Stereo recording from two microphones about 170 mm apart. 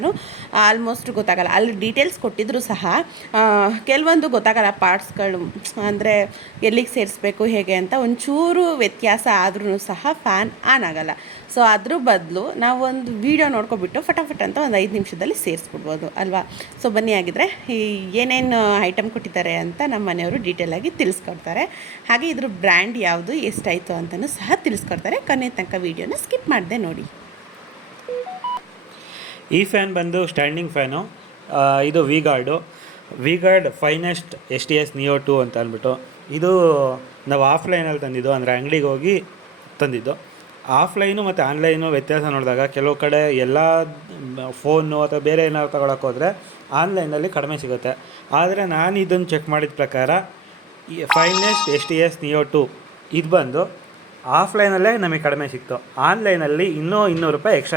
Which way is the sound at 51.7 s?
40° right (ahead or behind).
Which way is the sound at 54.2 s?
15° right (ahead or behind).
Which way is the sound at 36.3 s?
15° right (ahead or behind).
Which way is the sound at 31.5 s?
30° right (ahead or behind).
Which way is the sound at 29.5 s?
50° right (ahead or behind).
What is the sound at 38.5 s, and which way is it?
A man's voice, 45° right (ahead or behind).